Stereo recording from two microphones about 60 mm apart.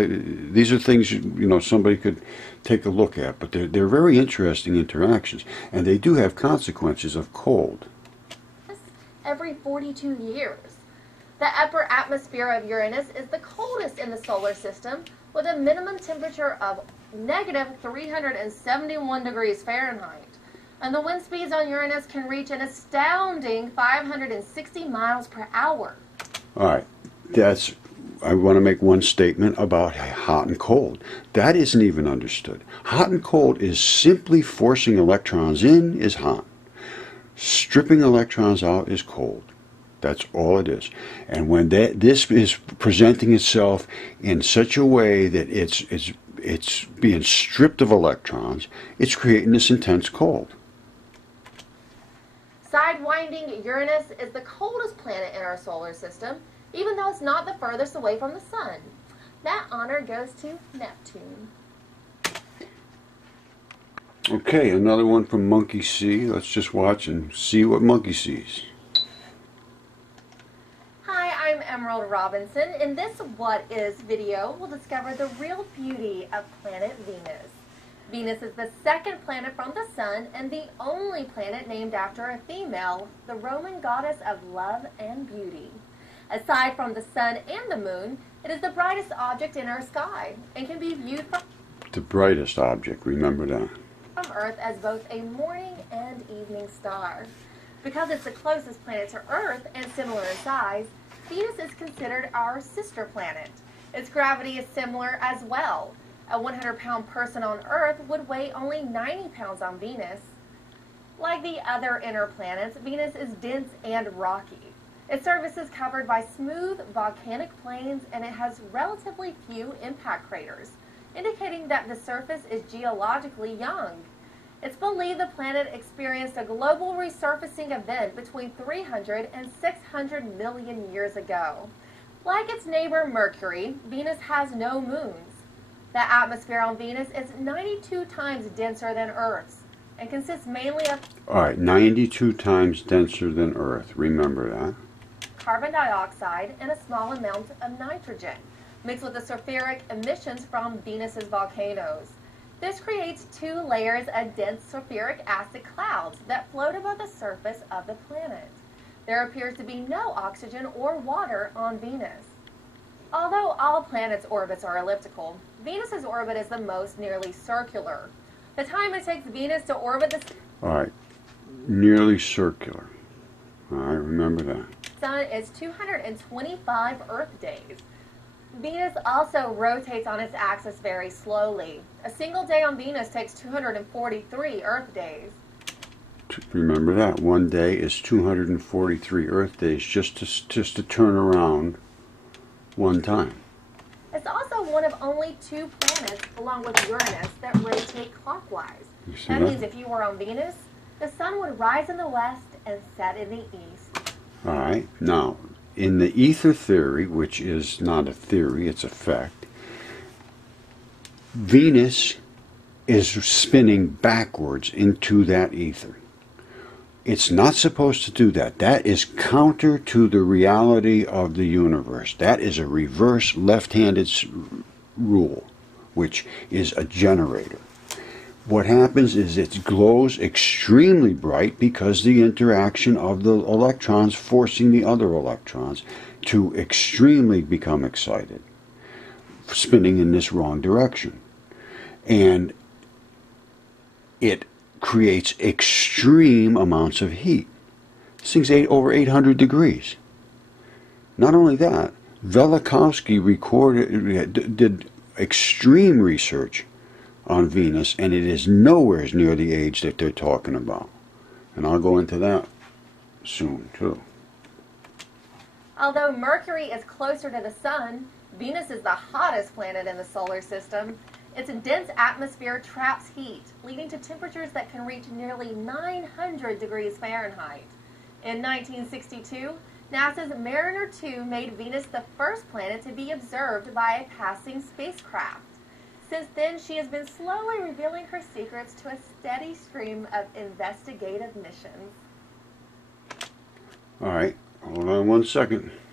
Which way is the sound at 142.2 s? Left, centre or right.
Centre.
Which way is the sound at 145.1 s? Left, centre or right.
Centre.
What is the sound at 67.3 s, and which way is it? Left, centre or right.
Speech, centre.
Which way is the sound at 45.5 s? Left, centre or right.
Centre.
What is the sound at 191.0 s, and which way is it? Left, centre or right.
Speech, left.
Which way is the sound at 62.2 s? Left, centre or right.
Centre.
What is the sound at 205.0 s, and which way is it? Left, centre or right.
Speech, centre.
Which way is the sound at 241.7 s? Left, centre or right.
Centre.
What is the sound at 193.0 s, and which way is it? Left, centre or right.
Speech, left.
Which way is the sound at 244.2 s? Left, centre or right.
Centre.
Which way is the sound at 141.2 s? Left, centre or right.
Left.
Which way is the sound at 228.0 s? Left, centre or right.
Centre.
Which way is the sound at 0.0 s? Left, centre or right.
Left.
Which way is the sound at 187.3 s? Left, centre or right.
Left.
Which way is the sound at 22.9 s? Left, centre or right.
Centre.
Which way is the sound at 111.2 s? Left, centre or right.
Centre.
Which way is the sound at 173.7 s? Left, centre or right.
Centre.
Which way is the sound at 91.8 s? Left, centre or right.
Left.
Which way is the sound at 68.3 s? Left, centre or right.
Centre.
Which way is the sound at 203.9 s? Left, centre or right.
Centre.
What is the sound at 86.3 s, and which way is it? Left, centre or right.
A woman's voice, centre.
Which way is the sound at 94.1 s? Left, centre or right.
Centre.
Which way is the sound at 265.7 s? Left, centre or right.
Centre.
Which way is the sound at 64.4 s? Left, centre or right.
Centre.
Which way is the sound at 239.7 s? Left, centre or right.
Left.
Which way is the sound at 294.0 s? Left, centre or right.
Centre.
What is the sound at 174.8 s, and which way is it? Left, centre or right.
A woman's voice, centre.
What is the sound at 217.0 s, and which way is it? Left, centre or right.
Speech, centre.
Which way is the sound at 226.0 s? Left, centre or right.
Centre.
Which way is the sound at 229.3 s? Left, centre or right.
Centre.